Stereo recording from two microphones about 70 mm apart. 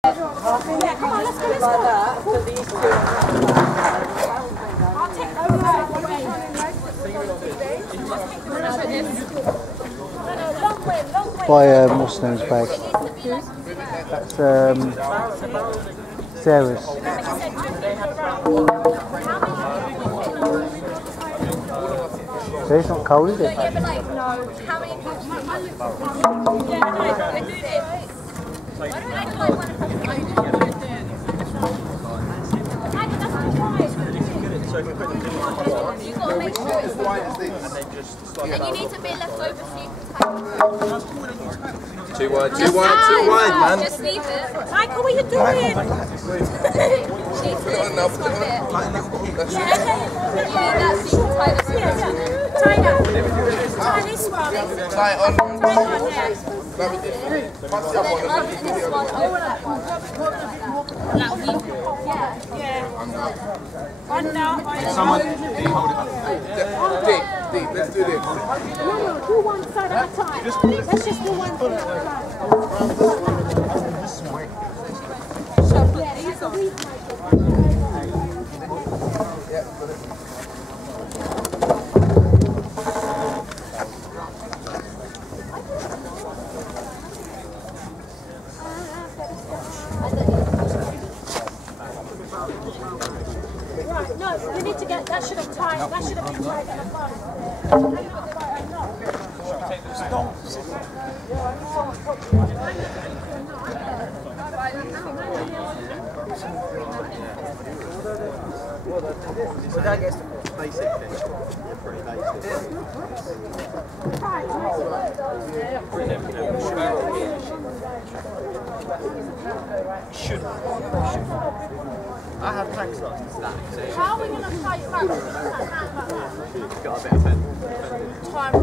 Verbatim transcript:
Yeah, come on, let's go, let's go. That for these two. I'll take over. What are we trying to make? By um, what's the name's bag? That's um, Sarah's. So it's not cold, is it? Yeah, but like, no. How many people? Yeah, no, I do this. Why don't I do like one of them? So if you put them in the pot, you've got to make sure it's white as this. And then just slide it. And you need to be left over so you can take it. Too wide, too wide, too wide, man. Just leave it. Michael, what are you doing? Put it on now, put it on. Yeah, you need that so you can tie the yeah. Tie that. Tie this one. Tie it on. Tie it on, yeah. Grab it this one. Pass the other one. Under this one, over that one. Like we, yeah. Yeah. One now. Someone, D, hold it up. D, D, let's do this. No, no, do one side at a time. Let's just do one side at a time. This way. So put these on. Yeah, put it. Right, no, we need to get, that should have tied, that should have been tied at the front. So that gets the basic thing. Pretty basic. Should. I have planks like that. How are we going to fight back? Got a bit of pen. Time.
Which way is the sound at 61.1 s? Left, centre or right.
Centre.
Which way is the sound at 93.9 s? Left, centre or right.
Left.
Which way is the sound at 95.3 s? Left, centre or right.
Centre.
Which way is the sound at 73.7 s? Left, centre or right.
Centre.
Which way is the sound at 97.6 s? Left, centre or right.
Centre.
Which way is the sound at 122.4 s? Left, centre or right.
Centre.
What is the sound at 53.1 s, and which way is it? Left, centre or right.
Speech, centre.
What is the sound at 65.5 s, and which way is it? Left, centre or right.
Speech, centre.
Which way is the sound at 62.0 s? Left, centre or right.
Centre.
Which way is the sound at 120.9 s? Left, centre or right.
Centre.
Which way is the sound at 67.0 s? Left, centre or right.
Left.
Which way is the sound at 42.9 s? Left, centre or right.
Centre.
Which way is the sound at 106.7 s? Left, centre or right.
Centre.